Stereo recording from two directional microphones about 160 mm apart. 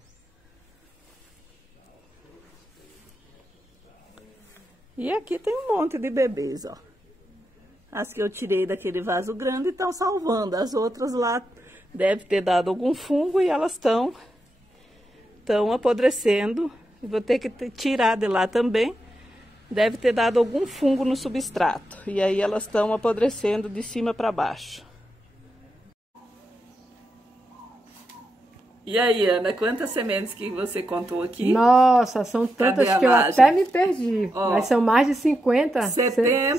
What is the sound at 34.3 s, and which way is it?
Speech, 15° right (ahead or behind).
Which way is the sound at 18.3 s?
Centre (ahead or behind).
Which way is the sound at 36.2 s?
15° right (ahead or behind).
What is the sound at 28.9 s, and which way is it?
A woman's voice, 5° right (ahead or behind).